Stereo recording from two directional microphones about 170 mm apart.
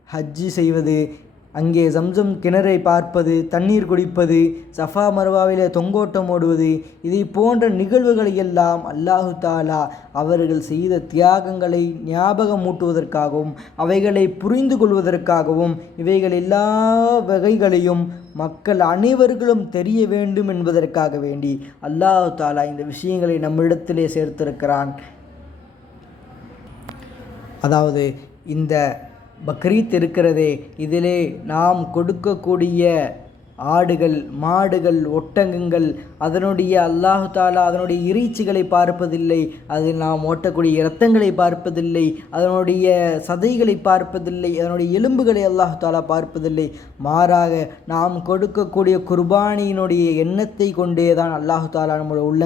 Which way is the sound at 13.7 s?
Centre (ahead or behind).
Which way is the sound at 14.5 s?
20° left (ahead or behind).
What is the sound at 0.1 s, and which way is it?
A man's voice, 20° left (ahead or behind).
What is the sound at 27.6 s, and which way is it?
A man's voice, 25° left (ahead or behind).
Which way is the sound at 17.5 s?
25° left (ahead or behind).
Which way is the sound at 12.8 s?
15° left (ahead or behind).